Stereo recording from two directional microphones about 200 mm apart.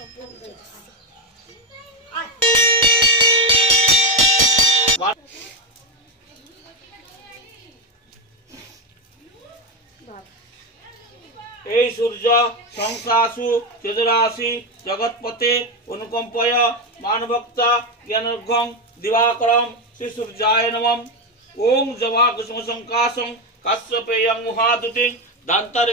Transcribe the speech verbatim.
এই সূর্য সংসাসু তেজরাশি জগৎপতে অনুকম্পয় মানভক্তা জ্ঞানর্ঘং দিবাকরম শ্রী সূর্যায় নমঃ। ওং জবা কুসুম সংকাশং কাশ্যপেয়ং মহাদুতিং দান্তার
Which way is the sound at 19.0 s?
40° left (ahead or behind).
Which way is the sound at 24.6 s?
45° left (ahead or behind).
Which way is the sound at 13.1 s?
45° left (ahead or behind).